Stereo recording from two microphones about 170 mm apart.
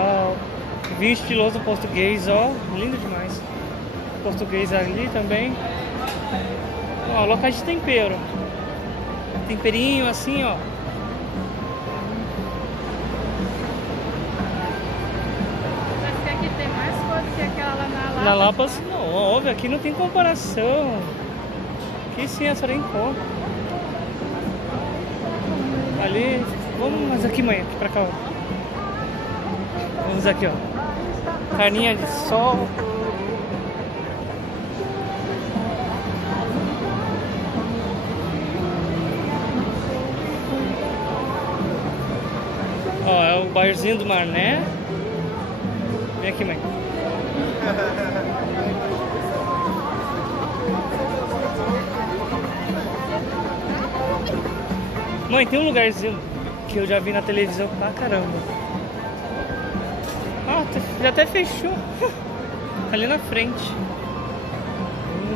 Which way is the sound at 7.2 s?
55° left (ahead or behind).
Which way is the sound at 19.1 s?
45° left (ahead or behind).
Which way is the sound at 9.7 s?
50° left (ahead or behind).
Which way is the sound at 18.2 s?
30° left (ahead or behind).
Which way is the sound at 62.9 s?
55° left (ahead or behind).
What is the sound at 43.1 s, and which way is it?
Vehicle, 50° left (ahead or behind).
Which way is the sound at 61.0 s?
70° left (ahead or behind).